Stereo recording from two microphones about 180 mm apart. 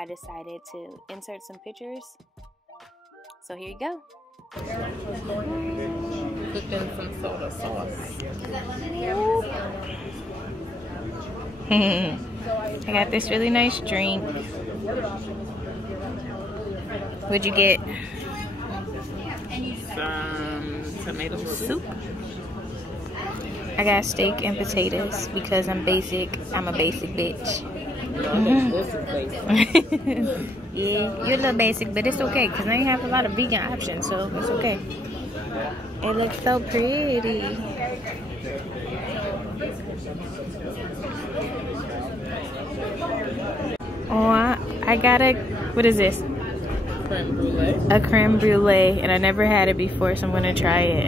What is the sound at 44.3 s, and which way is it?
A woman's voice, 10° right (ahead or behind).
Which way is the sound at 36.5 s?
20° right (ahead or behind).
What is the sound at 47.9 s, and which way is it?
A woman's voice, 15° right (ahead or behind).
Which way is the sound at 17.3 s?
15° right (ahead or behind).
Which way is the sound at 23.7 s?
10° right (ahead or behind).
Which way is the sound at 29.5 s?
Centre (ahead or behind).